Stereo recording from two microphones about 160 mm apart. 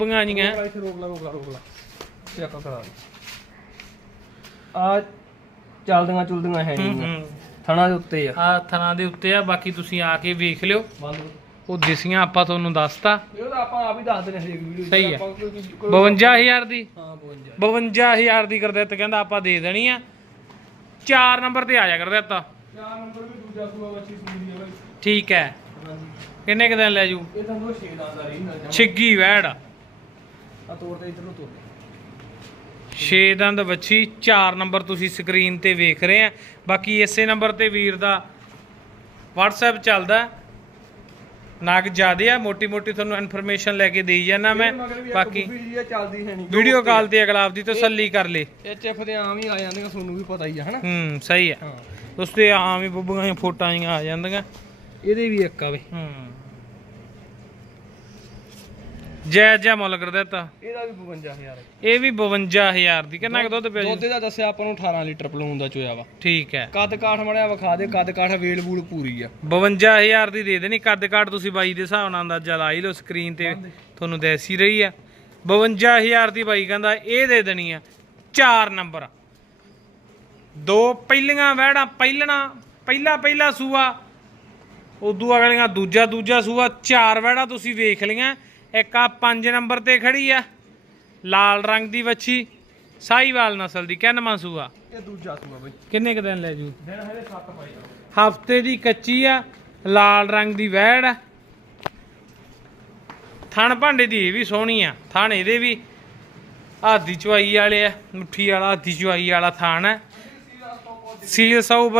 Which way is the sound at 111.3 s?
10° left (ahead or behind).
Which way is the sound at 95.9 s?
40° right (ahead or behind).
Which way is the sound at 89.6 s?
15° left (ahead or behind).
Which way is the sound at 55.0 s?
90° left.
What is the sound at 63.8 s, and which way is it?
A man's voice, 70° left (ahead or behind).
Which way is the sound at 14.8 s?
25° right (ahead or behind).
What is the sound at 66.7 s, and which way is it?
Speech, 90° left.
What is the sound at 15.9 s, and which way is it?
Speech, 5° right (ahead or behind).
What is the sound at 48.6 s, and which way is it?
A man's voice, 60° left (ahead or behind).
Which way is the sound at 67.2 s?
90° left.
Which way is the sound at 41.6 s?
5° left (ahead or behind).